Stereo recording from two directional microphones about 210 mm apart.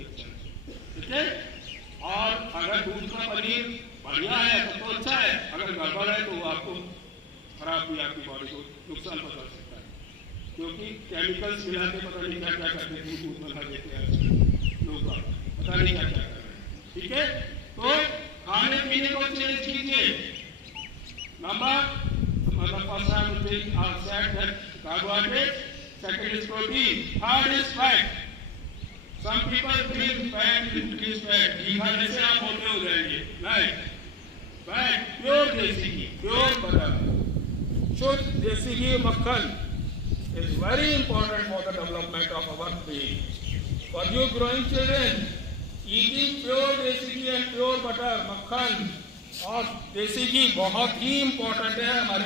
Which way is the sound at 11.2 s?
60° right (ahead or behind).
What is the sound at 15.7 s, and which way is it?
A man's voice, 60° right (ahead or behind).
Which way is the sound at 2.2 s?
60° right (ahead or behind).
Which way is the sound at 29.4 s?
60° right (ahead or behind).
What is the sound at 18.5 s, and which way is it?
A man's voice, 60° right (ahead or behind).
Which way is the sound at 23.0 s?
60° right (ahead or behind).